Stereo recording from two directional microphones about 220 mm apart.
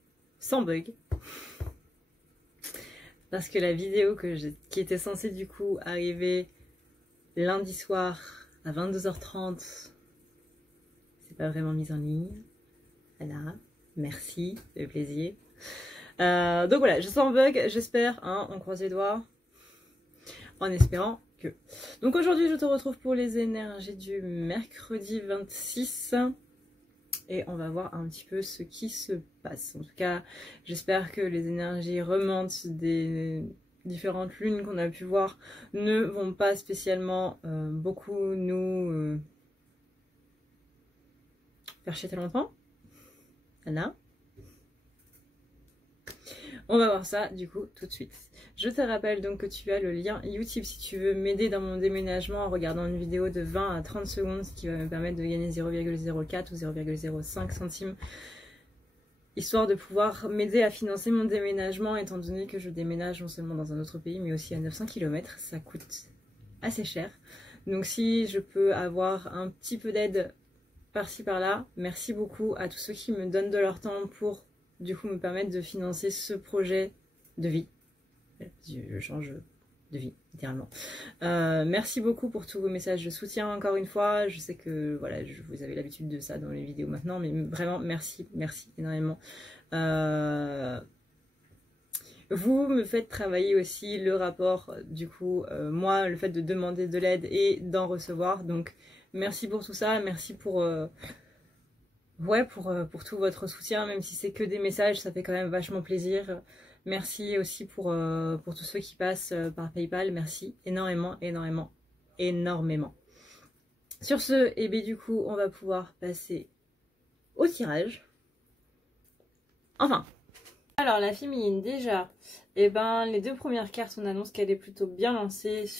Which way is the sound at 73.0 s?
Centre (ahead or behind).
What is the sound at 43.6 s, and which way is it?
Speech, centre (ahead or behind).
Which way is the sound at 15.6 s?
Centre (ahead or behind).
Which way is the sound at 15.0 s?
20° right (ahead or behind).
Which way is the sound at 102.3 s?
5° right (ahead or behind).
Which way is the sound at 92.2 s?
Centre (ahead or behind).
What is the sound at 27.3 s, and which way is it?
Speech, 5° left (ahead or behind).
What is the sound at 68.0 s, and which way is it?
Speech, centre (ahead or behind).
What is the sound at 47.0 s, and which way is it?
Speech, centre (ahead or behind).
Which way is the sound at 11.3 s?
Centre (ahead or behind).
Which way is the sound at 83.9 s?
Centre (ahead or behind).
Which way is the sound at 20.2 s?
Centre (ahead or behind).